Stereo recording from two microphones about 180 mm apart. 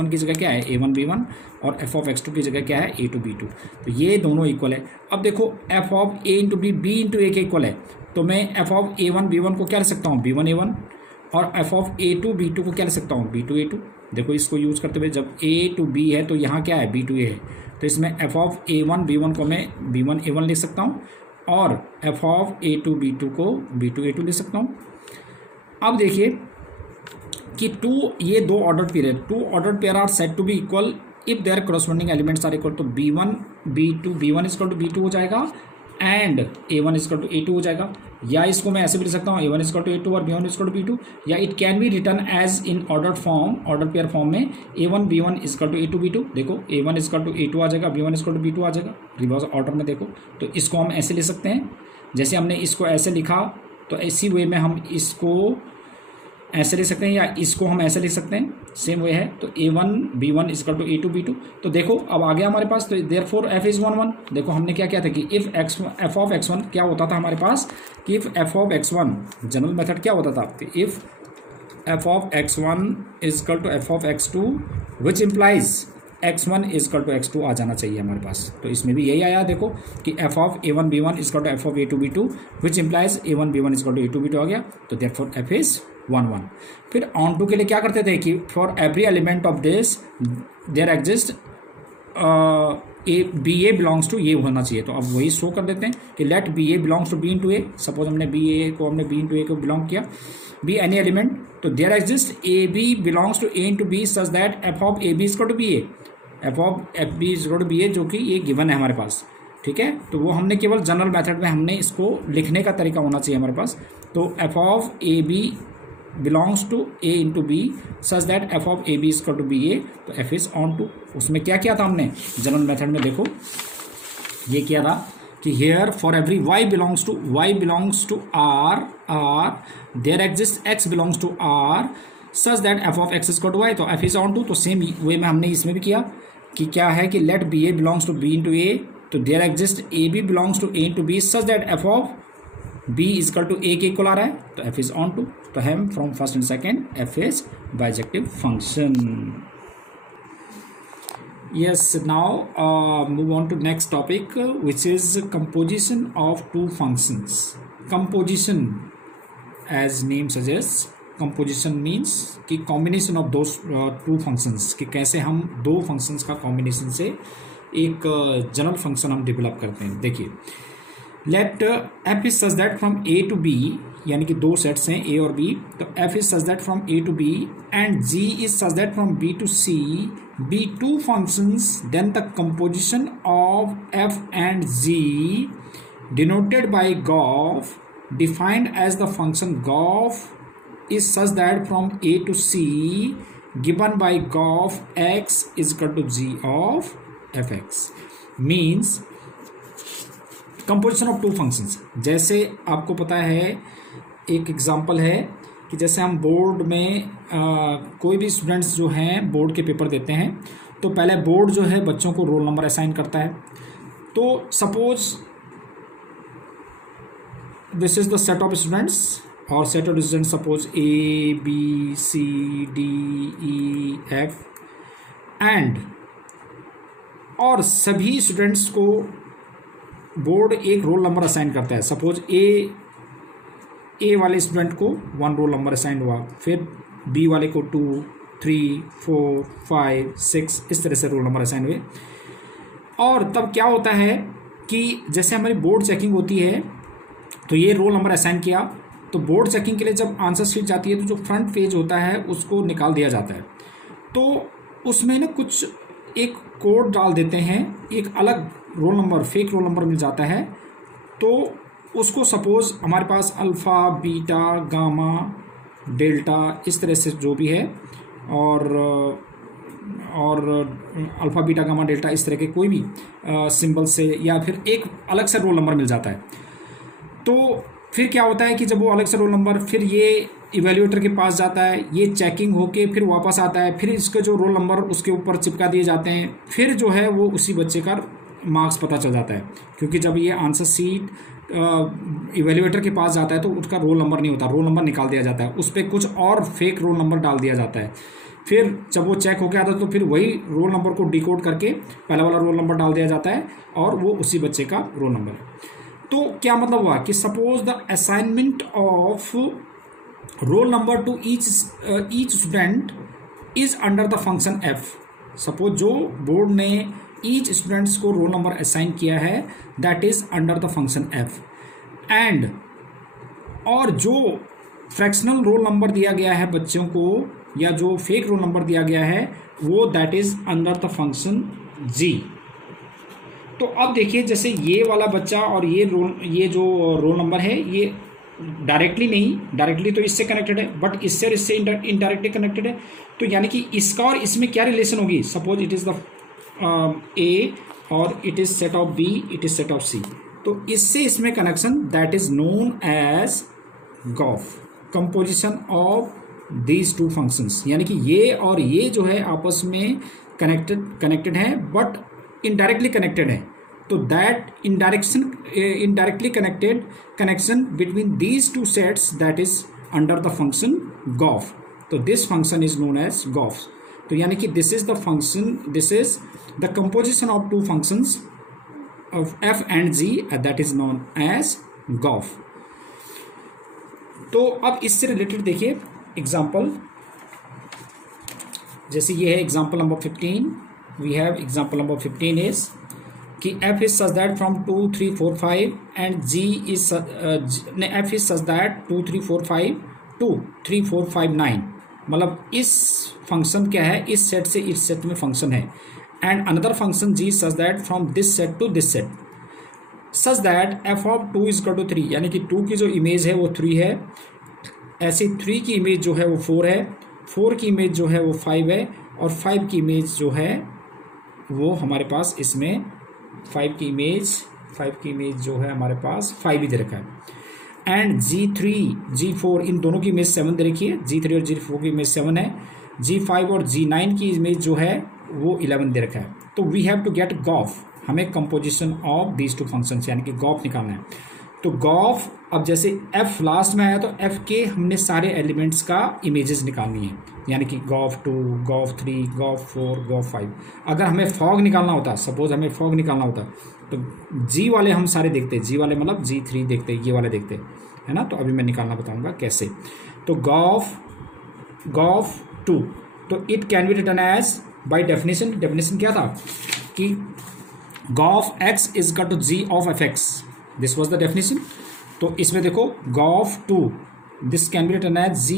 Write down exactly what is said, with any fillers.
की जगह क्या है ए वन बी वन और एफ ऑफ एक्स टू की जगह क्या है ए टू बी टू। तो ये दोनों इक्वल है। अब देखो F of A into B B into ए के इक्वल है, तो मैं F of A one B one को क्या लिख सकता हूँ बी वन ए वन, और F of A to be to को क्या लिख सकता हूँ बी टू ए टू। देखो इसको यूज़ करते हुए जब ए टू बी है तो यहाँ क्या है बी टू ए है, तो इसमें F of A one B one को मैं बी वन ए वन लिख सकता हूँ और F of A to be to को बी टू ए टू लिख सकता हूँ। अब देखिए कि टू ये दो ऑर्डर पेयर है, to order pair are said to be equal if their corresponding elements are equal, तो B one B to be one equal to be to हो जाएगा and A one equal to A to हो जाएगा, या इसको मैं ऐसे भी लिख सकता हूँ ए one equal to A to और B one equal to be to, या it can be return as in order form, order pair form में ए one B one equal to A to be to. देखो ए one equal to A to आ जाएगा, B one equal to be to आ जाएगा reverse order में। देखो तो इसको हम ऐसे लिख सकते हैं, जैसे हमने इसको ऐसे लिखा तो इसी वे में हम इसको ऐसे लिख सकते हैं या इसको हम ऐसे लिख सकते हैं, सेम वे है। तो ए one B one equal to A to be to. तो देखो अब आ गया हमारे पास, तो therefore F is one one. देखो हमने क्या किया था कि if x F of x one क्या होता था हमारे पास कि if F of x one general method क्या होता था, if F of x one equal to F of x to which implies x one equal to x to आ जाना चाहिए हमारे पास। तो इसमें भी यही आया देखो कि F of A one B one equal to F of A to be to which implies A one B one equal to A to be to आ गया। तो therefore F is one one. फिर on to के लिए क्या करते थे कि for every element of this there exist A B A belongs to ये होना चाहिए। तो अब वही शो कर देते हैं कि late B A belongs to be into A. Suppose हमने बी ए को हमने बी इंटू ए को बिलोंग किया, बी एनी एलिमेंट, तो there exist A B belongs to A into B such that F of A B is equal to be A, F of F B is equal to be ए, जो कि ये given है हमारे पास। ठीक है, तो वो हमने केवल जनरल मेथड में हमने इसको लिखने का तरीका होना चाहिए हमारे पास। तो F of A B belongs to A into B such that F of A B is equal to be ए, तो एफ इज ऑन टू। उसमें क्या किया था हमने जनरल मेथड में, देखो ये किया था कि here for every Y belongs to Y belongs to are are there exist x belongs to are such that F of x is equal to Y, तो एफ इज ऑन टू। तो same way में हमने इसमें भी किया कि क्या है कि late B A belongs to be into ए, तो there exist A B belongs to A into B such that F of B is equal to ए के इक्वल आ रहा है, तो एफ इज ऑन टू। तो हम from first and second F is bijective function. yes, now uh, move on to next topic, uh, which is composition of two functions. Composition, as name suggests, composition means कि combination of those uh, two functions, कि कैसे हम दो functions का combination से एक uh, general function हम develop करते हैं. देखिए, let uh, f is such that from a to b, यानी कि दो सेट्स हैं a और b, तो f is such that from a to b and g is such that from b to c be two functions, then the composition of f and g denoted by gof defined as the function gof is such that from a to c given by gof x is equal to g of fx. means composition of two functions. जैसे आपको पता है, एक example है कि जैसे हम board में आ, कोई भी स्टूडेंट्स जो हैं बोर्ड के पेपर देते हैं, तो पहले बोर्ड जो है बच्चों को रोल नंबर असाइन करता है. तो suppose this is the set of students और set of students suppose A B C D E F and, और सभी स्टूडेंट्स को बोर्ड एक रोल नंबर असाइन करता है. सपोज ए ए वाले स्टूडेंट को वन रोल नंबर असाइन हुआ, फिर बी वाले को to three four five six इस तरह से रोल नंबर असाइन हुए. और तब क्या होता है कि जैसे हमारी बोर्ड चेकिंग होती है तो ये रोल नंबर असाइन किया। तो बोर्ड चेकिंग के लिए जब आंसर शीट जाती है तो जो फ्रंट पेज होता है उसको निकाल दिया जाता है, तो उसमें ना कुछ एक कोड डाल देते हैं, एक अलग roll number, fake roll number मिल जाता है। तो उसको सपोज़ हमारे पास अल्फ़ा, बीटा, गामा, डेल्टा इस तरह से जो भी है, और और अल्फ़ा, बीटा, गामा, डेल्टा इस तरह के कोई भी सिंबल से या फिर एक अलग से रोल नंबर मिल जाता है। तो फिर क्या होता है कि जब वो अलग से रोल नंबर फिर ये इवैल्यूएटर के पास जाता है, ये चेकिंग होके फिर वापस आता है, फिर इसके जो रोल नंबर उसके ऊपर चिपका दिए जाते हैं, फिर जो है वो उसी बच्चे का मार्क्स पता चल जाता है। क्योंकि जब ये आंसर शीट इवैल्यूएटर के पास जाता है तो उसका रोल नंबर नहीं होता, रोल नंबर निकाल दिया जाता है, उस पर कुछ और फेक रोल नंबर डाल दिया जाता है। फिर जब वो चेक होकर आता है तो फिर वही रोल नंबर को डिकोड करके पहला वाला रोल नंबर डाल दिया जाता है और वो उसी बच्चे का रोल नंबर है। तो क्या मतलब हुआ कि suppose the assignment of roll number two each each student is under the function F. Suppose जो बोर्ड ने ईच स्टूडेंट्स को रोल नंबर असाइन किया है that is under the function F, and और जो फ्रैक्शनल रोल नंबर दिया गया है बच्चों को या जो फेक रोल नंबर दिया गया है वो that is under the function जी। तो अब देखिए जैसे ये वाला बच्चा और ये रोल ये जो रोल नंबर है ये डायरेक्टली नहीं, डायरेक्टली तो इससे कनेक्टेड है बट इससे और इससे इनडायरेक्टली कनेक्टेड है। तो यानी कि इसका और इसमें क्या रिलेशन होगी, सपोज इट इज़ द ए और it is set of B, it is set of सी, तो इससे इसमें connection that is known as Gauff, composition of these two functions. यानी कि ये और ये जो है आपस में कनेक्टेड कनेक्टेड है बट इनडायरेक्टली कनेक्टेड है। तो that indirection indirectly connected connection between these two sets that is under the function Gauff. तो this function is known as Gauff. तो यानी कि this is the function, this is the composition of two functions of F and ji that is known as Gauff. तो अब इससे related देखिए example, जैसे ये है example number fifteen. We have example number fifteen is कि f is such that from two, three, four, five and g is uh, f is such that two, three, four, five, two, three, four, five, nine, मतलब इस function क्या है, इस set से इस set में function है, and another function g is such that from this set to this set such that f of two is equal to three, यानी कि टू की जो इमेज है वो थ्री है, ऐसे थ्री की इमेज जो है वो फोर है, फोर की इमेज जो है वो फाइव है, और फाइव की इमेज जो है वो हमारे पास इसमें फाइव की इमेज फाइव की इमेज जो है हमारे पास फाइव ही दे रखा है, and ji three G four इन दोनों की इमेज सेवन दे रखी है, जी थ्री और जी फोर की इमेज सेवन है, जी फाइव और जी नाइन की इमेज जो है वो इलेवन दे रखा है। तो we have to get Gauff, हमें composition of these two functions यानी कि गॉफ निकालना है। तो गॉफ, अब जैसे एफ लास्ट में आया तो एफ के हमने सारे एलिमेंट्स का इमेजेस निकालनी है, यानी कि Gauff to, Gauff three, Gauff four, Gauff five. अगर हमें फॉग निकालना होता, सपोज हमें फॉग निकालना होता तो जी वाले हम सारे देखते, जी वाले मतलब जी थ्री देखते, ये वाले देखते है ना। तो अभी मैं निकालना बताऊंगा कैसे। तो गॉफ गॉफ टू, तो it can be written as by definition, definition क्या था कि Gauff x is equal to ji of F x, this was the definition. तो इसमें देखो Gauff to, this can be written as ji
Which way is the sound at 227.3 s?
70° right (ahead or behind).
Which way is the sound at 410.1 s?
70° right (ahead or behind).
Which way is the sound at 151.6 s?
65° right (ahead or behind).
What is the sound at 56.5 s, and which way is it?
Speech, 65° right (ahead or behind).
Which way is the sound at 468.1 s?
70° right (ahead or behind).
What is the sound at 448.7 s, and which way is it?
Speech, 80° right.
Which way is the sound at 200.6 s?
70° right (ahead or behind).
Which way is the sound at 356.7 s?
75° right (ahead or behind).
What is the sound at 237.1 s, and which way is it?
Speech, 75° right (ahead or behind).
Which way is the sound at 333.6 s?
60° right (ahead or behind).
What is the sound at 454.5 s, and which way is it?
Speech, 70° right (ahead or behind).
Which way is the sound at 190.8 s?
65° right (ahead or behind).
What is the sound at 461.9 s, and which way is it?
Speech, 70° right (ahead or behind).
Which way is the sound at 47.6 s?
65° right (ahead or behind).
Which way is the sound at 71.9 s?
75° right (ahead or behind).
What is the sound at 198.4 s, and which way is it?
Speech, 70° right (ahead or behind).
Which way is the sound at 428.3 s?
75° right (ahead or behind).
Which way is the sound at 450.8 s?
75° right (ahead or behind).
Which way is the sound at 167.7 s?
65° right (ahead or behind).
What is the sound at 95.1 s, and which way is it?
Speech, 80° right.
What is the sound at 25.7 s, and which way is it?
Speech, 75° right (ahead or behind).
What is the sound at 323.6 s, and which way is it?
Speech, 70° right (ahead or behind).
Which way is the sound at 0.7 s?
75° right (ahead or behind).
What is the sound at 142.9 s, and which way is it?
Speech, 75° right (ahead or behind).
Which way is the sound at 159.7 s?
65° right (ahead or behind).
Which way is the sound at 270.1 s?
70° right (ahead or behind).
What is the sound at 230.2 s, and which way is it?
Speech, 75° right (ahead or behind).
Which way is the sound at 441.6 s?
75° right (ahead or behind).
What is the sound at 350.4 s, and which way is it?
Speech, 85° right.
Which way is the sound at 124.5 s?
70° right (ahead or behind).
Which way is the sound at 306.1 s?
70° right (ahead or behind).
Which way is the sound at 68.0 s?
75° right (ahead or behind).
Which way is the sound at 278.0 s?
70° right (ahead or behind).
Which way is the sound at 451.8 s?
70° right (ahead or behind).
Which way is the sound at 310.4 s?
70° right (ahead or behind).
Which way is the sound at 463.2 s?
75° right (ahead or behind).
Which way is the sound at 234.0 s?
70° right (ahead or behind).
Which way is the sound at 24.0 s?
80° right.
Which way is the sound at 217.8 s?
70° right (ahead or behind).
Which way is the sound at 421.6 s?
70° right (ahead or behind).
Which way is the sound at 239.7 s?
75° right (ahead or behind).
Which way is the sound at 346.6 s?
60° right (ahead or behind).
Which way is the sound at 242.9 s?
70° right (ahead or behind).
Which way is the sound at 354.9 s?
80° right.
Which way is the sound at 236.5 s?
90° right.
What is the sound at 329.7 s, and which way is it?
Speech, 55° right (ahead or behind).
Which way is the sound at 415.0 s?
70° right (ahead or behind).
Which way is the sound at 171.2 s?
65° right (ahead or behind).